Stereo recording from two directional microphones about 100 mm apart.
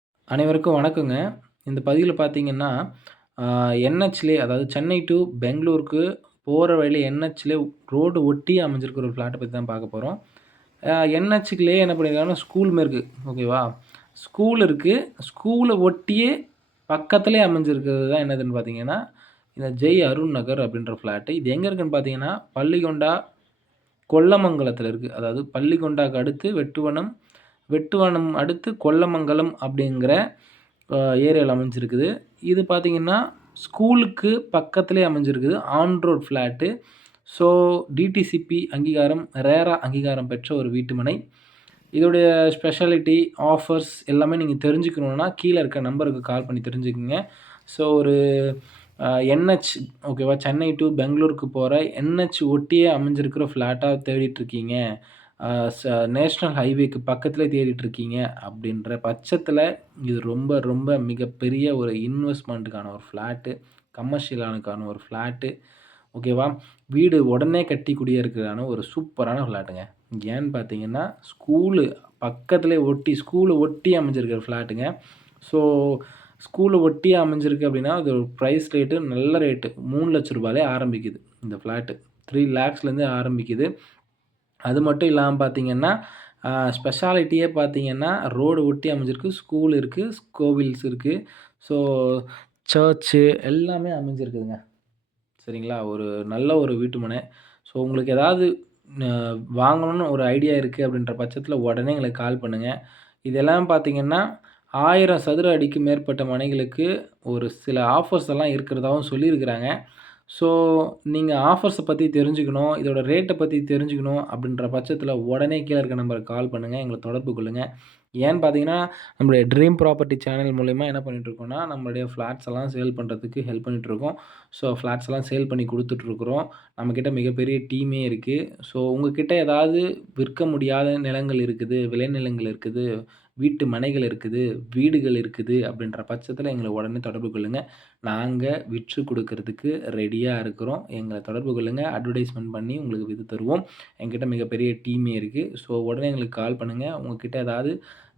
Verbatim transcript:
அனைவருக்கும் வணக்கங்க. இந்த பதிவில பார்த்தீங்கன்னா, ஆ என்ஹெச்லே அதாவது சென்னை டூ பெங்களூருக்கு போற வழியில என்ஹெச்லே ரோடு ஒட்டி அமைஞ்சிருக்கிற ஒரு ஃப்ளாட்ட பத்தி தான் பார்க்க போறோம். அ என்ஹெச்க்குள்ளேயே என்ன பண்ணியிருக்காங்கன்னா, ஸ்கூல் மாரி இருக்கு. ஓகேவா? ஸ்கூல் இருக்கு. ஸ்கூல ஒட்டியே பக்கத்திலேயே அமைஞ்சிருக்கிறது தான் என்னதுன்னு பார்த்தீங்கன்னா, இந்த ஜெய் அருண் நகர் அப்படின்ற ஃப்ளாட்டு. இது எங்க இருக்குன்னு பார்த்தீங்கன்னா, பள்ளிகொண்டா, கொல்லமங்கலத்தில இருக்கு. அதாவது பள்ளிகொண்டாக்கு அடுத்து வெட்டுவனம், வெட்டுவனம் அடுத்து கொல்லமங்கலம் அப்படிங்கிற அ ஏரியால அமைஞ்சிருக்குது. இது பார்த்தீங்கன்னா, ஸ்கூலுக்கு பக்கத்திலேயே அமைஞ்சிருக்குது. On road flat. So DTCP அங்கீகாரம், ரேரா அங்கீகாரம் பெற்ற ஒரு வீட்டுமனை. இதோடைய ஸ்பெஷாலிட்டி, ஆஃபர்ஸ் எல்லாமே நீங்க தெரிஞ்சுக்கணும்னா, கீழ இருக்க நம்பருக்கு கால் பண்ணி தெரிஞ்சுக்கங்க. ஸோ ஒரு அ என்ஹெச் ஓகேவா? சென்னை டூ பெங்களூருக்கு போற என்ஹெச் ஒட்டியே அமைஞ்சிருக்கிற ஃப்ளாட்டா தேடிட்டுருக்கீங்க. அ ச நேஷனல் ஹைவேக்கு பக்கத்திலே தேடிட்டுருக்கீங்க அப்படின்ற பட்சத்தில, இது ரொம்ப ரொம்ப மிகப்பெரிய ஒரு இன்வெஸ்ட்மெண்ட்டுக்கான ஒரு ஃப்ளாட்டு. கமர்ஷியலானுக்கான ஒரு ஃப்ளாட்டு. ஓகேவா? வீடு உடனே கட்டி குடியேறதுக்கான ஒரு சூப்பரான ஃப்ளாட்டுங்க. ஏன்னு பார்த்தீங்கன்னா, ஸ்கூலு பக்கத்திலே ஒட்டி ஸ்கூல ஒட்டி அமைஞ்சிருக்கிற ஃப்ளாட்டுங்க. ஸோ ஸ்கூல ஒட்டி அமைஞ்சிருக்கு அப்படின்னா, அது ஒரு பிரைஸ் ரேட்டு நல்ல ரேட்டு. மூணு லட்சம் ரூபாயிலே ஆரம்பிக்குது இந்த ஃப்ளாட்டு. மூன்று லேக்ஸ்லேருந்து ஆரம்பிக்குது. அது மட்டும் இல்லாம பார்த்தீங்கன்னா, அ ஸ்பெஷாலிட்டியே பார்த்தீங்கன்னா, ரோடு ஒட்டி அமைஞ்சிருக்கு. ஸ்கூல் இருக்கு, கோவில்ஸ் இருக்கு. ஸோ சர்ச்சு எல்லாமே அமைஞ்சிருக்குதுங்க. சரிங்களா? ஒரு நல்ல ஒரு வீட்டுமனை. ஸோ உங்களுக்கு ஏதாவது அ வாங்கணும்னு ஒரு ஐடியா இருக்கு அப்படின்ற பட்சத்தில உடனே எங்களுக்கு கால் பண்ணுங்க. இதெல்லாம் பார்த்தீங்கன்னா, ஆயிரம் சதுர அடிக்கு மேற்பட்ட மனைகளுக்கு ஒரு சில ஆஃபர்ஸ் எல்லாம் இருக்கிறதாவும் சொல்லியிருக்கிறாங்க. ஸோ நீங்க ஆஃபர்ஸ பத்தி தெரிஞ்சுக்கணும், இதோட ரேட்ட பத்தி தெரிஞ்சுக்கணும் அப்படின்ற பட்சத்தில உடனே கீழ இருக்க நம்பருக்கு கால் பண்ணுங்க. எங்கள தொடர்பு கொள்ளுங்க. ஏன்னு பார்த்தீங்கன்னா, நம்மளுடைய ட்ரீம் ப்ராப்பர்ட்டி சேனல் மூலியமா என்ன பண்ணிட்டுருக்கோம்னா, நம்மளுடைய ஃப்ளாட்ஸ் எல்லாம் சேல் பண்ணுறதுக்கு ஹெல்ப் பண்ணிட்டுருக்கோம். ஸோ ஃப்ளாட்ஸ் எல்லாம் சேல் பண்ணி குடுத்துட்டுருக்குறோம். நம்மகிட்ட மிகப்பெரிய டீமே இருக்கு. ஸோ உங்ககிட்ட ஏதாவது விற்க முடியாத நிலங்கள் இருக்குது, விளைநிலங்கள் இருக்குது, வீட்டு மனைகள் இருக்குது, வீடுகள் இருக்குது அப்படின்ற பட்சத்தில எங்கள உடனே தொடர்பு கொள்ளுங்க. நாங்க விற்று குடுக்கறதுக்கு ரெடியா இருக்கிறோம். எங்கள தொடர்பு கொள்ளுங்க. அட்வர்டைஸ்மென்ட் பண்ணி உங்களுக்கு வித்து தருவோம். என்கிட்ட மிகப்பெரிய டீமே இருக்கு. ஸோ உடனே எங்களுக்கு கால் பண்ணுங்க. உங்ககிட்ட ஏதாவது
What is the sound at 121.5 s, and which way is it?
Speech, 15° right (ahead or behind).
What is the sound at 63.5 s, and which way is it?
Speech, 15° right (ahead or behind).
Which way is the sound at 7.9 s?
30° right (ahead or behind).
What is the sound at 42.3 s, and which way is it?
Speech, 15° right (ahead or behind).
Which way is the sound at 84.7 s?
15° right (ahead or behind).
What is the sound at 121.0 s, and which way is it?
Speech, 35° right (ahead or behind).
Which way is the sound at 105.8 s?
15° right (ahead or behind).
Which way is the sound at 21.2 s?
20° right (ahead or behind).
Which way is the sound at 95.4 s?
10° right (ahead or behind).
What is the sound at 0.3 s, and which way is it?
Speech, 15° right (ahead or behind).